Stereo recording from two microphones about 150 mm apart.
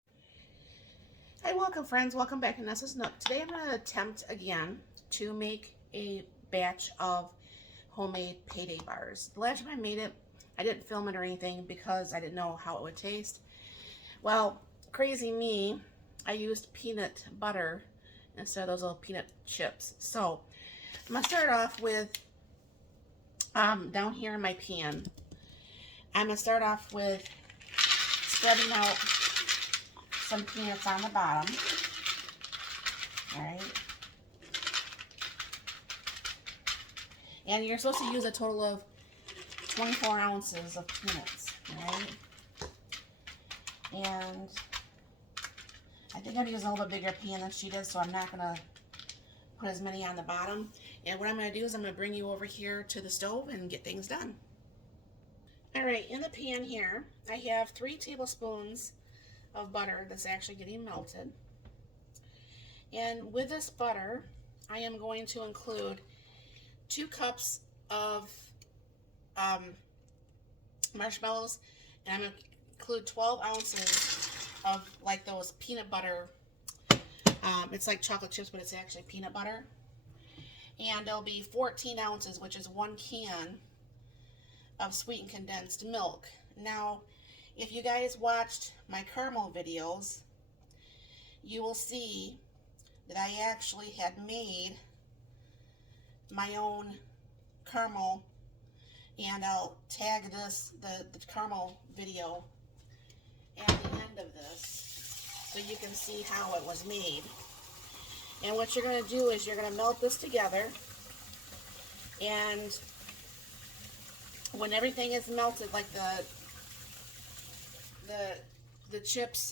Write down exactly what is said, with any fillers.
Hi, welcome friends, welcome back to Nessa's Nook. Today I'm going to attempt again to make a batch of homemade payday bars. The last time I made it, I didn't film it or anything because I didn't know how it would taste. Well, crazy me, I used peanut butter instead of those little peanut chips. So I'm going to start off with, um, down here in my pan, I'm going to start off with spreading out some peanuts on the bottom. All right. And you're supposed to use a total of twenty-four ounces of peanuts. All right. And I think I'm using a little bit bigger pan than she does, so I'm not going to put as many on the bottom. And what I'm going to do is I'm going to bring you over here to the stove and get things done. All right, in the pan here, I have three tablespoons of butter that's actually getting melted. And with this butter, I am going to include two cups of um, marshmallows, and I'm going to include twelve ounces of like those peanut butter. Um, it's like chocolate chips, but it's actually peanut butter. And there'll be fourteen ounces, which is one can of sweetened condensed milk. Now, if you guys watched my caramel videos, you will see that I actually had made my own caramel, and I'll tag this, the, the caramel video at the end of this so you can see how it was made. And what you're going to do is you're going to melt this together, and when everything is melted, like the the the chips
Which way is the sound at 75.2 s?
30° left (ahead or behind).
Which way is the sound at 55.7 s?
55° left (ahead or behind).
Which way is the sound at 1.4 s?
20° left (ahead or behind).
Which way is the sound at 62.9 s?
35° left (ahead or behind).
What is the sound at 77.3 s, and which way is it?
Speech, 50° left (ahead or behind).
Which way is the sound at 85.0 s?
35° left (ahead or behind).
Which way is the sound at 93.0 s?
30° left (ahead or behind).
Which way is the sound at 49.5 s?
30° left (ahead or behind).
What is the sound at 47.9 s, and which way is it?
Speech, 25° left (ahead or behind).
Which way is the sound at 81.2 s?
30° left (ahead or behind).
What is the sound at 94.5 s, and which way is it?
Speech, 30° left (ahead or behind).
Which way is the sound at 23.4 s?
15° left (ahead or behind).